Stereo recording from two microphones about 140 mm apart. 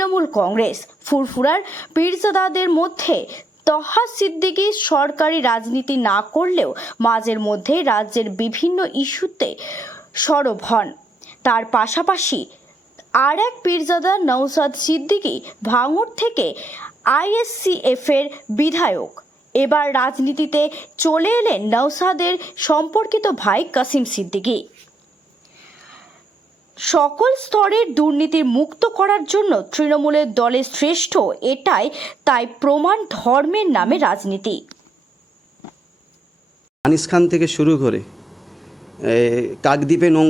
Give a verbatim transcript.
তৃণমূল কংগ্রেস ফুরফুরার পীরজাদাদের মধ্যে তহা সিদ্দিকী সরকারি রাজনীতি না করলেও মাঝের মধ্যে রাজ্যের বিভিন্ন ইস্যুতে সরব হন। তার পাশাপাশি আর এক পীরজাদা নওশাদ সিদ্দিকী ভাঙড় থেকে আইএসসিএফ এর বিধায়ক। এবার রাজনীতিতে চলে এলেন নওশাদের সম্পর্কিত ভাই কাসিম সিদ্দিকী। সকল স্তরের দুর্নীতি মুক্ত করার জন্য তৃণমূলের দলের শ্রেষ্ঠ এটাই তাই প্রমাণ ধর্মের নামে রাজনীতি। আনিস খান থেকে শুরু করে কাকদ্বীপে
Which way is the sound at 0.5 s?
15° left (ahead or behind).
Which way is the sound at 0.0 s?
20° left (ahead or behind).